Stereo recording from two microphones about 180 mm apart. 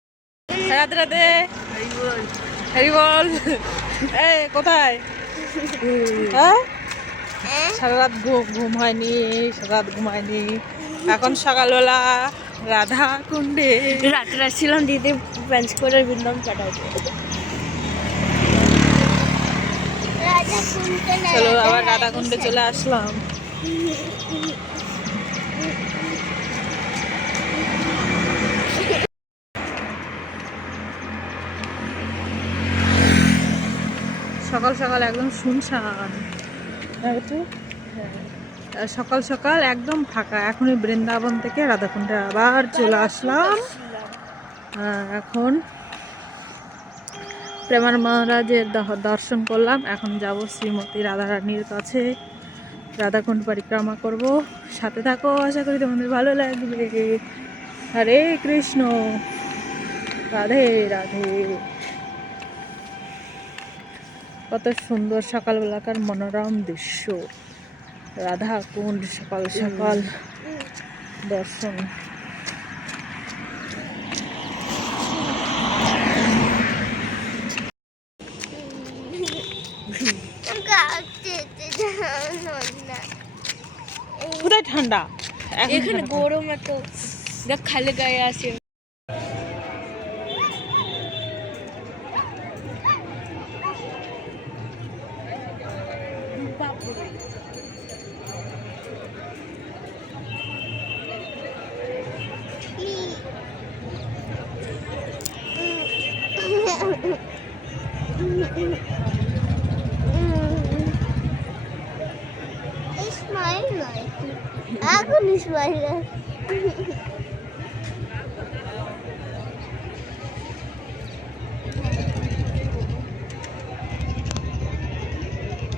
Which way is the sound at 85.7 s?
45° right (ahead or behind).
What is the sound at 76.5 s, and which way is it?
Vehicle, 50° left (ahead or behind).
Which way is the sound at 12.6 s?
15° right (ahead or behind).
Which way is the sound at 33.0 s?
70° left (ahead or behind).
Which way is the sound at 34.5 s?
15° right (ahead or behind).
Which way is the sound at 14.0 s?
5° left (ahead or behind).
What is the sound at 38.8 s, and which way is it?
Speech, 20° right (ahead or behind).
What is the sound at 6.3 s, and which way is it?
Speech, 15° left (ahead or behind).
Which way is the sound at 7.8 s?
20° left (ahead or behind).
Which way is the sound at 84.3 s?
5° left (ahead or behind).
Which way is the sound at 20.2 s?
35° right (ahead or behind).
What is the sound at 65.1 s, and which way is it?
Speech, 15° right (ahead or behind).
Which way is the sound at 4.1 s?
15° left (ahead or behind).